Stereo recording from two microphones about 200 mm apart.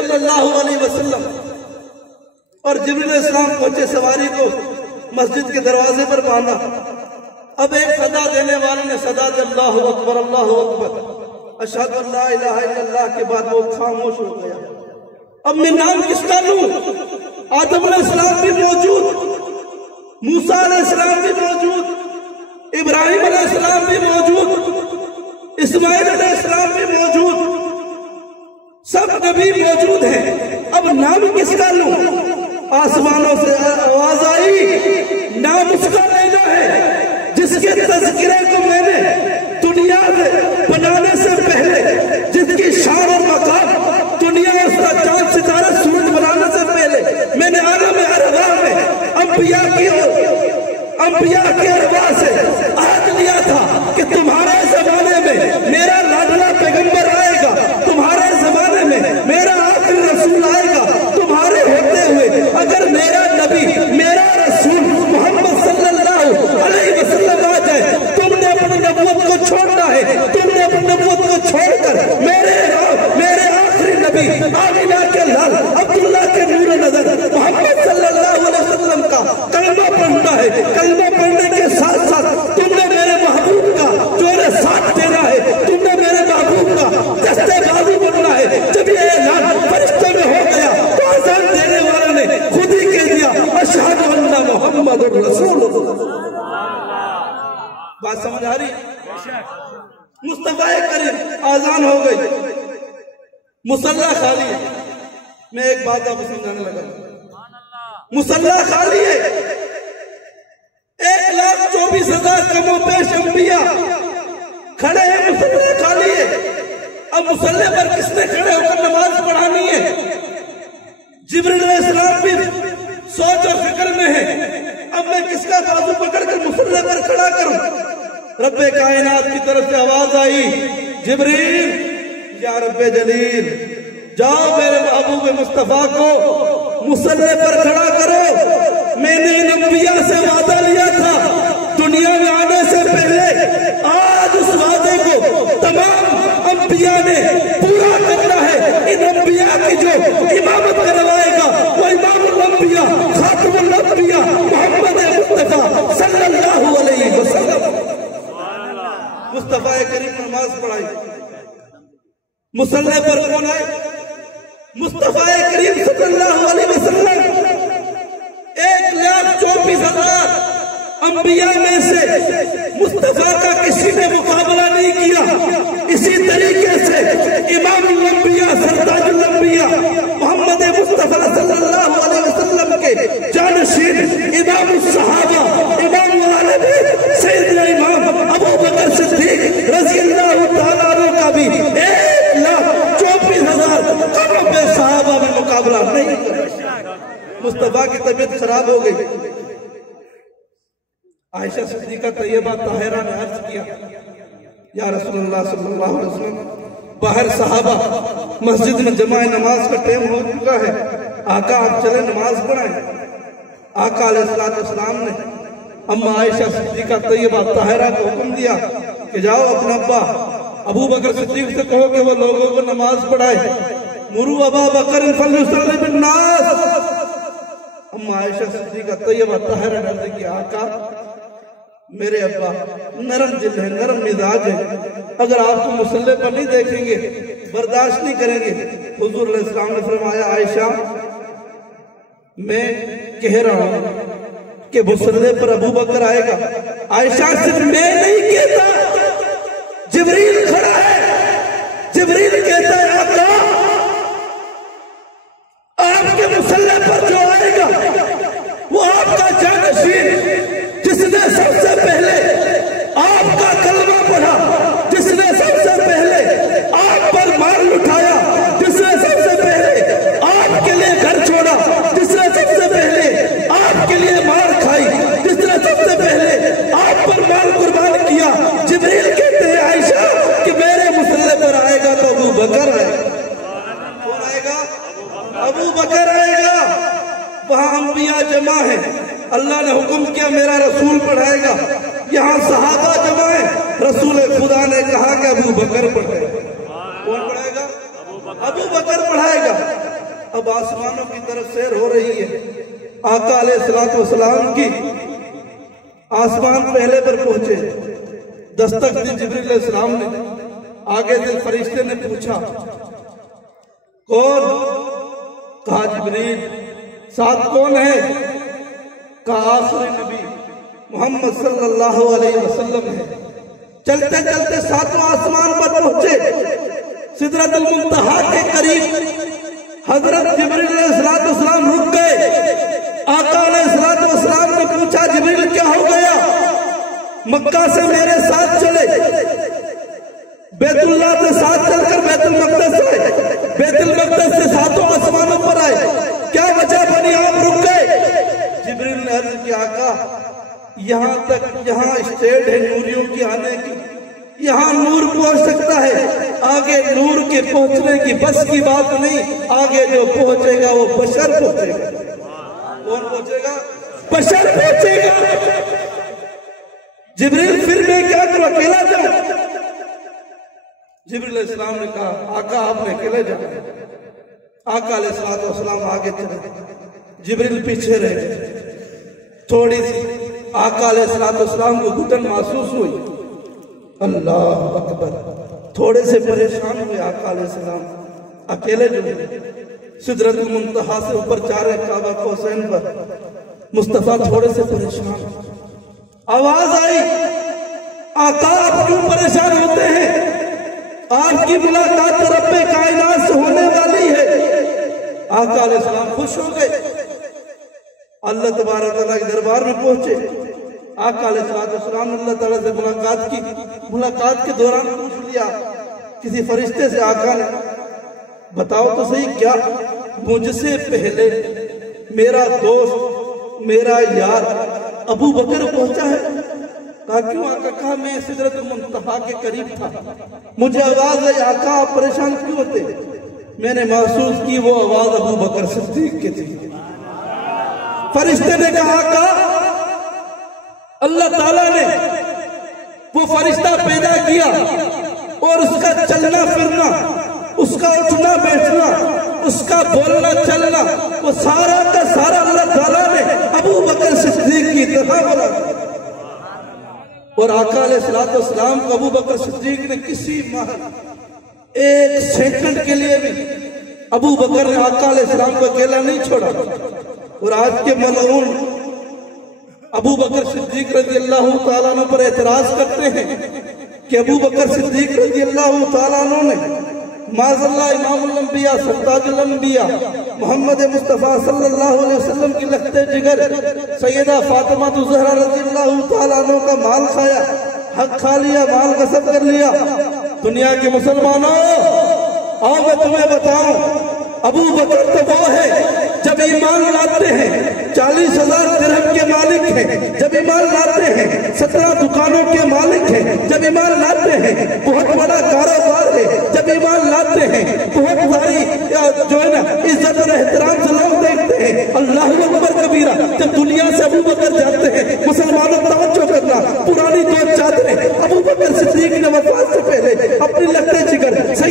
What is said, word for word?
सल्लल्लाहु अलैहि वसल्लम और जिब्रील इस्लाम पहुंचे सवारी को मस्जिद के दरवाजे पर बांधा। अब एक सदा देने वाले ने सदा दी अल्लाहु अकबर अल्लाहु अकबर अशहदु अल्ला इलाहा इल्लल्लाह के बाद वो खामोश हो गया। अब मैं नाम किसका लूं? आदम अलैहिस्सलाम भी मौजूद, मूसा अलैहिस्सलाम भी मौजूद, इब्राहिम अलैहिस्सलाम भी मौजूद, इस्माइल अलैहिस्सलाम भी मौजूद, सब नबी मौजूद हैं। अब नाम किसका लूं? आसमानों से आवाज आई, नाम उसका लेना है जिसके तज़किरे को मैंने दुनिया बनाने से पहले, जिसकी शान और मकाम दुनिया उसका चांद सितारा सूरज बनाने से पहले मैंने आलम अरवाह में अंबिया की अंबिया के अरवाह से आहद लिया था कि तुम्हारे जमाने में मेरा लाडला पैगंबर आएगा, तुम्हारे जमाने में मेरा आखिरी रसूल आएगा। तुम्हारे होते हुए अगर मेरा नबी मेरा रसूल मोहम्मद सल्लल्लाहु अलैहि वसल्लम आ जाए, तुमने अपनी नबूवत को छोड़ना है। तुमने अपनी नबूवत को छोड़कर मेरे मेरे आखिरी नबी आमिना के लाल अब्दुल्ला के नूर नजर मोहम्मद सल्लल्लाहु अलैहि वसल्लम का कलमा पढ़ना है। कलमा पढ़ने के साथ साथ तुमने मेरे महबूब का जोरे साथ देना है, तुमने मेरे महबूब का दस्ते बाजू बनना है। जब ये ऐलान फरिश्ते में हो गया तो अज़ान देने वाले ने खुद ही कह दिया अशहदु अन्ना मुहम्मदुर रसूलुल्लाह। बात समझ आ रही? मुस्तफा करीम आजान हो गई, मुसल्ला खाली है। मैं एक बात आपको समझाने लगा, मुसल्ला खाली है। एक लाख चौबीस हजार कमो पेश अंबिया खड़े हैं, मुसल्ला खाली है। अब मुसल्ले पर किसने खड़े होकर नमाज पढ़ानी है? जिब्रील अलैहिस्सलाम भी सोच और फिक्र में है। अब मैं किसका बाजू पकड़कर मुसल्ले पर खड़ा करूं? रब्बे कायनात की तरफ से आवाज आई, जिब्रील या रब्बे जलील, जाओ मेरे महबूब मुस्तफा को मुसल्ले पर खड़ा करो। मैंने इन अंबिया से वादा लिया था दुनिया में आने से पहले, आज उस वादे को तमाम अंबिया ने पूरा करना है। इन अंबिया की जो इमामत करवाएगा वो इमामुल अंबिया खातमुल अंबिया मोहम्मद मुस्तफा सल्लल्लाहु अलैहि वसल्लम। मुस्तफा करीम नमाज पढ़ाई, मुसल्ले पर कौन आए? मुस्तफा करीम सल्लल्लाहु अलैहि वसल्लम। एक लाख चौबीस हजार अंबिया में से मुस्तफा का किसी ने मुकाबला नहीं किया। इसी तरीके से इमामुल अंबिया सरताजुल अंबिया मोहम्मद मुस्तफा सल्लल्लाहु अलैहि वसल्लम के जानशीन इमामुस सहाबा इमाम वाले सैयदना इमाम अबू बकर सिद्दीक रज़ी अल्लाह तआला अन्हु का भी एक लाख चौबीस हजार करोड़ पे सहाबा में मुकाबला नहीं किया। मुस्तफा की तबीयत खराब हो गई। आयशा सिद्दीका तैयबा ताहिरा ने अर्ज किया, या रसूलुल्लाह सल्लल्लाहु अलैहि वसल्लम, बाहर सहाबा मस्जिद में जमा नमाज का टाइम हो चुका है, आका आप चले नमाज पढ़ाएं। आका अलैहिस्सलाम ने अम्मा आयशा सिद्दीका तैयबा ताहिरा को हुक्म दिया कि जाओ अपना अब्बा अबू बकर सिद्दीक से कहो कि वो लोगों को नमाज पढ़ाए। मुरू अबा बकर फलयुसल्ली बिन्नास। अम्मा आयशा सिद्दीका तैयबा ताहिरा ने किया, आका मेरे अब्बा नरम दिल है, नरम मिजाज है, अगर आपको मुसल्ले पर नहीं देखेंगे बर्दाश्त नहीं करेंगे। हुजूर अलैहिस्सलाम ने फरमाया, आयशा मैं कह रहा हूं कि मुसल्ले पर अबू बकर आएगा। आयशा सिर्फ मैं नहीं कहता, जिब्रील खड़ा है। जिब्रील कहता है, आका आपके मुसल्ले पर जो आएगा वो आपका जानशीन जिसने सबसे पहले आपका कलमा पढ़ा जिसने सबसे पहले आप पर माल उठाया, जिसने सबसे पहले आपके लिए घर छोड़ा, जिसने सबसे पहले आपके लिए मार खाई, जिसने सबसे पहले आप पर माल कुर्बान किया। जिब्रील कहते हैं आयशा कि मेरे मुसल्ले पर आएगा तो अबू बकर आएगा। कौन आएगा? अबू बकर आएगा। वहां अंबिया जमा है, अल्लाह ने हुक्म किया मेरा रसूल पढ़ाएगा। यहाँ सहाबा जमा है, रसूल खुदा ने कहा कि अबू बकर पढ़ाएगा। कौन पढ़ाएगा? अबू बकर पढ़ाएगा। अब आसमानों की तरफ सैर हो रही है, आका अलैहिस्सलातु वस्सलाम की आसमान पहले पर पहुंचे, दस्तक दी जिब्रील अलैहिस्सलाम ने। आगे से फरिश्ते ने पूछा कौन? कहा जिब्रील। साथ कौन है? कहा आखिरी नबी मोहम्मद सल्लल्लाहु अलैहि वसल्लम है। चलते चलते सातवां आसमान पर पहुंचे, सिदरतुल मुंतहा के करीब हजरत जिब्रील अलैहिस्सलाम रुक गए। आका अलैहिस्सलाम ने पूछा जिब्रील क्या हो गया? मक्का से मेरे साथ चले, बैतुल्लाह से साथ चलकर बैतुल मक़दस आए, बैतुल मक़दस से सातों आसमानों पर आए, क्या वजह बनी आप रुक गए? जिब्रील ने अर्ज किया आका यहाँ तक यहाँ स्टेज है नूरियों की आने की, यहाँ नूर पहुंच सकता है, आगे नूर के पहुंचने की बस की बात नहीं, आगे जो पहुंचेगा वो बशर पहुंचेगा। कौन पहुंचेगा? बशर पहुंचेगा। जिब्रील फिर मैं क्या करूं, अकेला जाऊं? जिब्रील अलैहिस्सलाम ने कहा आका आपने अकेले जाना। आका अलैहिस्सलाम आगे चले, जिब्रील पीछे रहे। थोड़ी सी आका अलैहिस्सलाम को घुटन महसूस हुई, अल्लाह अकबर। थोड़े से परेशान हुए आका अलैहिस्सलाम, अकेले जो सिदरतुल मुंतहा से ऊपर जा रहे काबा कौसैन पर। मुस्तफा थोड़े से परेशान, आवाज आई आका आप क्यों परेशान होते हैं? आपकी मुलाकात रब्बे कायनात से होने वाली है। आका अलैहिस्सलाम खुश हो गए, अल्लाह तबारक तआला के दरबार में पहुंचे। आका अलैहिस्सलाम ने अल्लाह ताला से मुलाकात की। मुलाकात के दौरान पूछ लिया किसी फरिश्ते से, आका ने बताओ तो सही क्या मुझसे पहले मेरा दोस्त मेरा यार अबू बकर पहुंचा है? कहा क्यों आका? कहा मैं सिदरतुल मुंतहा के करीब था, मुझे आवाज आई आका आप परेशान क्यों होते? मैंने महसूस की वो आवाज अबू बकर सिद्दीक की थी। फरिश्ते ने कहा आका अल्लाह ताला ने वो फरिश्ता पैदा किया और उसका चलना फिरना, उसका उठना बैठना, उसका बोलना चलना, वो सारा का सारा अल्लाह ताला ने अबू बकर सिद्दीक की तरह बोला। और आका अलैहिस्सलाम को अबू बकर सिद्दीक ने किसी महल एक सेकंड के लिए भी अबू बकर ने आका अलैहिस्सलाम को अकेला नहीं छोड़ा। और आज के मलऊन अबू बकर सिद्दीक रज़ियल्लाहु ताला अन्हु पर एतराज करते हैं कि अबू बकर सिद्दीक रज़ियल्लाहु ताला अन्हु ने माज़अल्लाह इमामुल अंबिया सत्ताजुल अंबिया मोहम्मद मुस्तफ़ा सल्लल्लाहु अलैहि वसल्लम की लख्ते जिगर सैयदा फातिमा ज़हरा रज़ियल्लाहु ताला अन्हा का माल खाया, हक खा लिया, माल गसब कर लिया। दुनिया के मुसलमानों आओ मैं तुम्हें बताऊं, अबू बकर तो वो है जब ईमान लाते हैं चालीस हजार दिरहम के मालिक हैं, जब ईमान लाते हैं सत्रह दुकानों के मालिक हैं, जब ईमान लाते हैं बहुत बड़ा कारोबार है, जब ईमान लाते हैं बहुत सारी जो है ना इज्जत और एहतराम से लोग देखते हैं, अल्लाह अकबर कबीरा। जब दुनिया से अबू बकर जाते हैं, मुसलमानों तवज्जो करना, पुरानी दो चादरें अबू बकर सिद्दीक ने वफात से पहले अपनी लख्ते जिगर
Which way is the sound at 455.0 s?
25° right (ahead or behind).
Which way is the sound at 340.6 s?
60° right (ahead or behind).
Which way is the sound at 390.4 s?
25° right (ahead or behind).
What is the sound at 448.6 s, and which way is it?
Speech, 60° right (ahead or behind).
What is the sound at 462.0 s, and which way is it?
A man's voice, 30° right (ahead or behind).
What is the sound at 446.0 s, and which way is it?
Speech, 60° right (ahead or behind).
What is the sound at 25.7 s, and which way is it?
A man's voice, 60° right (ahead or behind).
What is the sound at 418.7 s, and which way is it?
Speech, 30° right (ahead or behind).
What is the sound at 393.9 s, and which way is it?
A man's voice, 30° right (ahead or behind).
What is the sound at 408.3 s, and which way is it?
A man's voice, 30° right (ahead or behind).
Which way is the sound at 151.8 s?
60° right (ahead or behind).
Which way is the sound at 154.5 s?
60° right (ahead or behind).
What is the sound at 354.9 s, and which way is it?
A man's voice, 25° right (ahead or behind).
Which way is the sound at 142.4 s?
60° right (ahead or behind).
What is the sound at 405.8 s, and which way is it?
Speech, 30° right (ahead or behind).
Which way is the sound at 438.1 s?
30° right (ahead or behind).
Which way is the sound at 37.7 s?
60° right (ahead or behind).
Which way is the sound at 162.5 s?
60° right (ahead or behind).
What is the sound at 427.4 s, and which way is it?
A man's voice, 30° right (ahead or behind).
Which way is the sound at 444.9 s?
30° right (ahead or behind).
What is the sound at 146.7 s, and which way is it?
A man's voice, 60° right (ahead or behind).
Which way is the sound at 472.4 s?
30° right (ahead or behind).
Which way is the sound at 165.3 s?
60° right (ahead or behind).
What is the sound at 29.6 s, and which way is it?
A man's voice, 60° right (ahead or behind).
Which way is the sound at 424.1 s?
25° right (ahead or behind).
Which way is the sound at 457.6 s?
25° right (ahead or behind).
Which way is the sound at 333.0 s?
60° right (ahead or behind).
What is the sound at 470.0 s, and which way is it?
A man's voice, 30° right (ahead or behind).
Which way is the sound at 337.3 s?
60° right (ahead or behind).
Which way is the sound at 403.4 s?
60° right (ahead or behind).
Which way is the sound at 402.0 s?
60° right (ahead or behind).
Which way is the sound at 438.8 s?
60° right (ahead or behind).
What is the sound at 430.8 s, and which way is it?
A man's voice, 30° right (ahead or behind).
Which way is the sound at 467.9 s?
25° right (ahead or behind).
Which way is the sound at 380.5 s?
30° right (ahead or behind).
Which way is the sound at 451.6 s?
60° right (ahead or behind).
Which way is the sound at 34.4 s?
65° right (ahead or behind).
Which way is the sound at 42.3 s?
60° right (ahead or behind).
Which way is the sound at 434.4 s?
30° right (ahead or behind).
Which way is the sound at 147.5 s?
60° right (ahead or behind).